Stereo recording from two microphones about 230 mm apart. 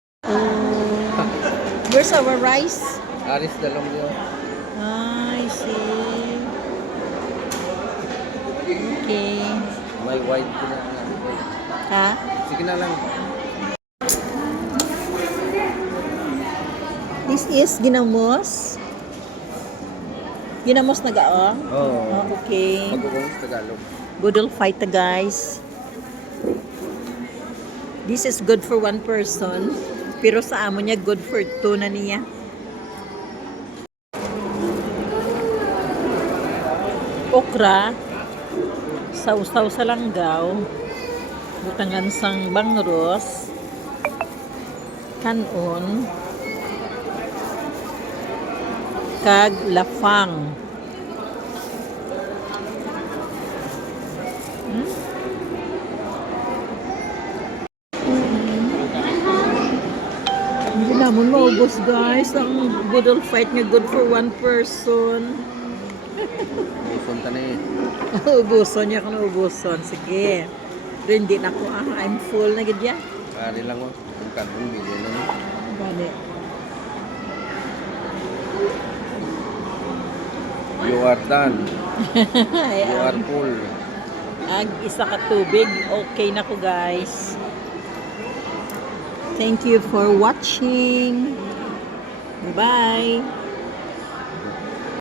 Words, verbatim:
Um, where's our rice? Aris dalong yun. Ah, I see. Okay. May white ko na. Ha? Sige na lang. This is ginamos. Ginamos na gaong? Oo. Oh. Oh, okay. Magugong Tagalog. Budol fight guys. This is good for one person. Pero sa amo niya, good for two na niya. Okra. Sausaw sa langgaw. Butangan sang bangros. Kanon. Kag lafang. Hmm? Hindi naman maubos guys. Ang budol fight nga good for one person. Ubuson ta na eh. Ubuson niya kung ubuson. Sige. Pero hindi na ko ah. I'm full na gidya. Kali lang mo. Ang kanong video na niya. Bale. You are done. You are full. Ag isa ka tubig. Okay na ko guys. Thank you for watching. Bye.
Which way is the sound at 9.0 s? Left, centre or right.
Centre.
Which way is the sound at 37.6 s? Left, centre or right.
Centre.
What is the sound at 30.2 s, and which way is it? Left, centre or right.
Speech, centre.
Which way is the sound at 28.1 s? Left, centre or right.
Centre.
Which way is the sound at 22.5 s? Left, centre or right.
Right.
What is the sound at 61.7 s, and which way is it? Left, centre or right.
Speech, centre.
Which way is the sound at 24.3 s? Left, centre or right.
Centre.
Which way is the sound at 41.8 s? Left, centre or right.
Centre.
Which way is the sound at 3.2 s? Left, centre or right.
Left.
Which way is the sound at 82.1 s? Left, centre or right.
Centre.